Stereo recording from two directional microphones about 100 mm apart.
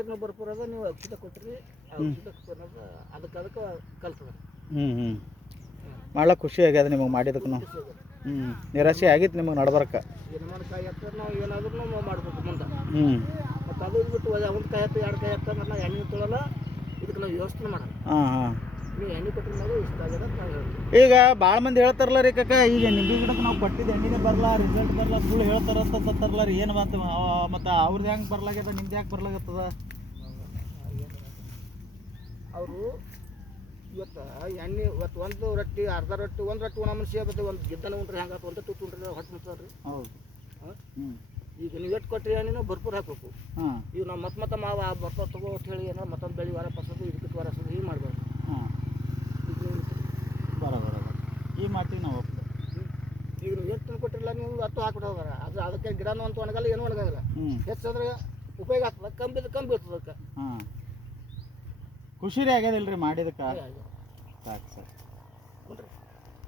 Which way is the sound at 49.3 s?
35° right (ahead or behind).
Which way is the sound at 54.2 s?
25° right (ahead or behind).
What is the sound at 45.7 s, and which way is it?
Speech, 25° right (ahead or behind).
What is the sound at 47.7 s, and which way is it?
Vehicle, 30° right (ahead or behind).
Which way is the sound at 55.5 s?
20° right (ahead or behind).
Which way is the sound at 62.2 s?
55° right (ahead or behind).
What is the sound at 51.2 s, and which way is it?
Vehicle, 10° right (ahead or behind).